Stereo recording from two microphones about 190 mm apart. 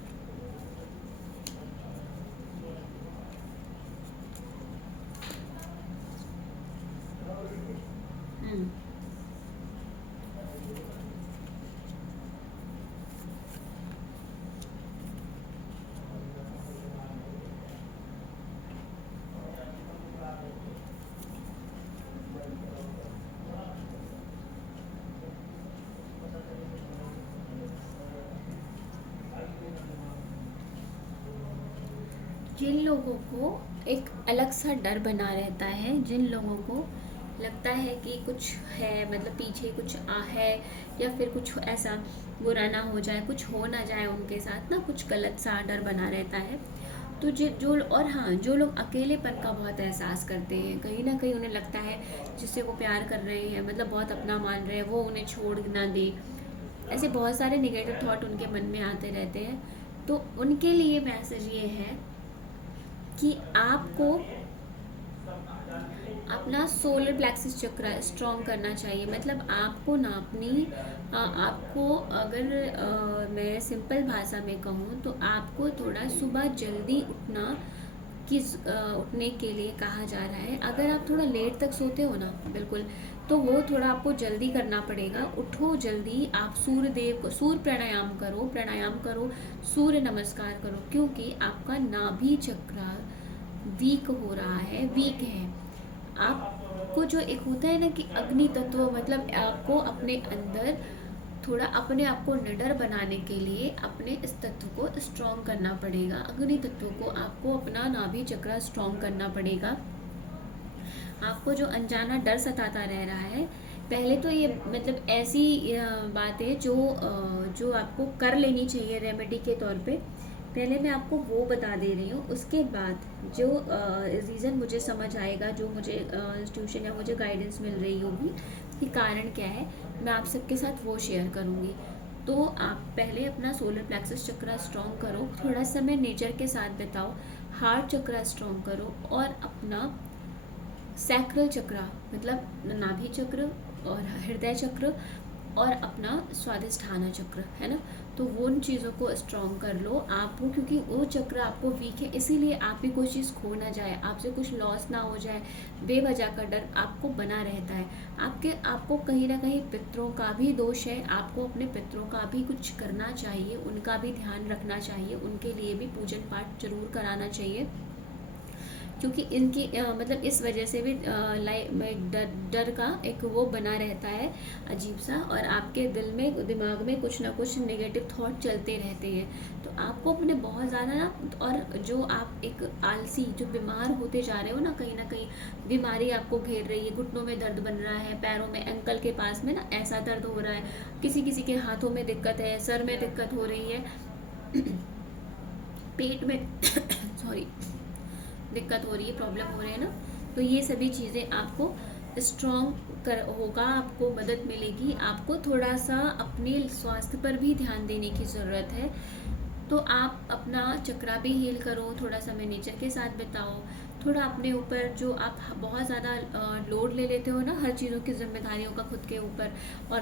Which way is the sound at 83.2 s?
55° right (ahead or behind).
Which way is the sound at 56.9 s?
55° right (ahead or behind).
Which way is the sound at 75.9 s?
65° right (ahead or behind).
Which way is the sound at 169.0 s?
60° right (ahead or behind).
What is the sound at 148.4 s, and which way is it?
A woman's voice, 65° right (ahead or behind).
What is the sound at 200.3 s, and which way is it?
A woman's voice, 60° right (ahead or behind).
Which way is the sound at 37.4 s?
65° right (ahead or behind).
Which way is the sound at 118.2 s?
60° right (ahead or behind).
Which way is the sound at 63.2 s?
60° right (ahead or behind).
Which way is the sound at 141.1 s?
60° right (ahead or behind).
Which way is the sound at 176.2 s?
50° right (ahead or behind).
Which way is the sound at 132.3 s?
65° right (ahead or behind).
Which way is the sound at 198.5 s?
65° right (ahead or behind).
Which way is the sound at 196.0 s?
65° right (ahead or behind).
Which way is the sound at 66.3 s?
60° right (ahead or behind).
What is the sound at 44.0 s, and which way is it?
A woman's voice, 65° right (ahead or behind).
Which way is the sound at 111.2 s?
70° right (ahead or behind).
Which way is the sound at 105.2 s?
70° right (ahead or behind).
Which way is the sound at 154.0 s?
65° right (ahead or behind).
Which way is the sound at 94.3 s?
60° right (ahead or behind).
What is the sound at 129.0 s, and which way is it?
A woman's voice, 60° right (ahead or behind).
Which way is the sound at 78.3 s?
60° right (ahead or behind).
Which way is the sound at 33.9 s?
60° right (ahead or behind).